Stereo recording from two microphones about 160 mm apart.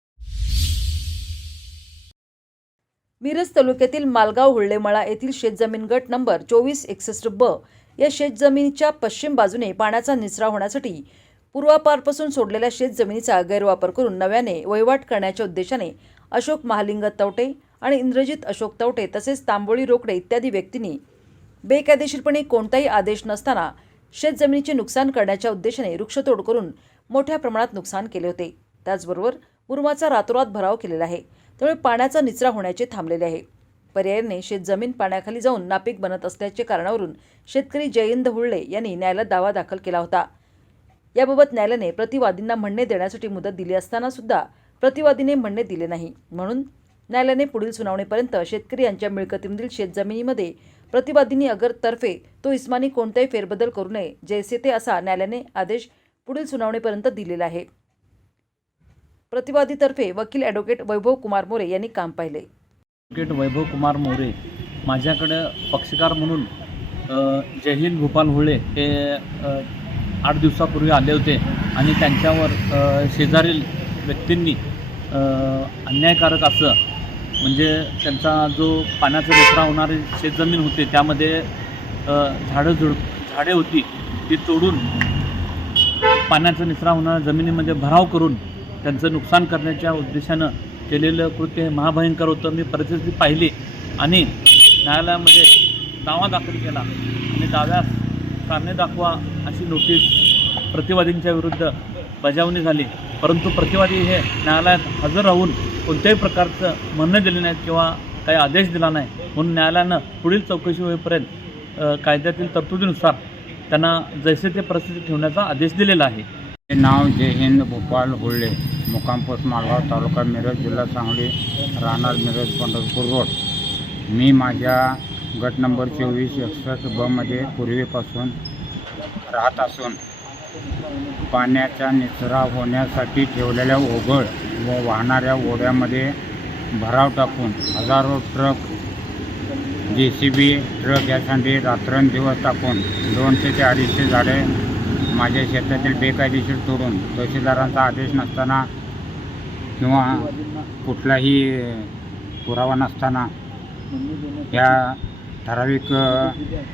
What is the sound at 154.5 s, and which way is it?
Speech, 5° left (ahead or behind).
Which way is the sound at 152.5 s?
Centre (ahead or behind).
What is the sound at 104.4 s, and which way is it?
A man's voice, 10° left (ahead or behind).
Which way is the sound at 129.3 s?
10° left (ahead or behind).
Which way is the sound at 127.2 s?
5° left (ahead or behind).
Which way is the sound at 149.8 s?
Centre (ahead or behind).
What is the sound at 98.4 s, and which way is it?
A man's voice, 15° left (ahead or behind).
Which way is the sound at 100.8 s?
15° left (ahead or behind).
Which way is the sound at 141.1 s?
5° left (ahead or behind).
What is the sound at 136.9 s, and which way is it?
Speech, centre (ahead or behind).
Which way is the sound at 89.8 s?
15° left (ahead or behind).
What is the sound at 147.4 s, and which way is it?
Speech, 5° left (ahead or behind).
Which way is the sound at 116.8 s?
Centre (ahead or behind).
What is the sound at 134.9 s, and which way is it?
Speech, 5° left (ahead or behind).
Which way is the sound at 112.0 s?
10° left (ahead or behind).